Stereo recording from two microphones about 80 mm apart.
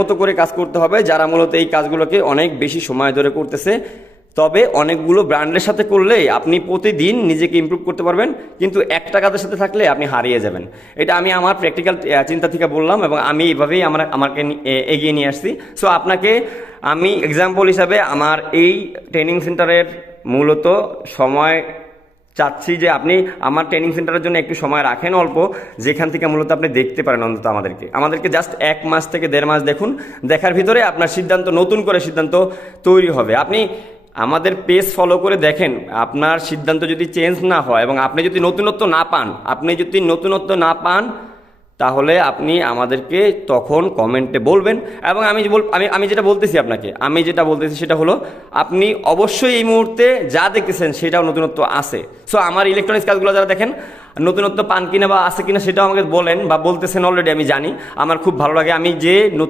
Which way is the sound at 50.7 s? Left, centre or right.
Centre.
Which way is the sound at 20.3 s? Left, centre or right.
Left.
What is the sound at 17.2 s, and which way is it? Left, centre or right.
A man's voice, centre.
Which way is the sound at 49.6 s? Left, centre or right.
Centre.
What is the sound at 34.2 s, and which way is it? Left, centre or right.
A man's voice, centre.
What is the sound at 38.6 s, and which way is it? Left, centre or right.
A man's voice, centre.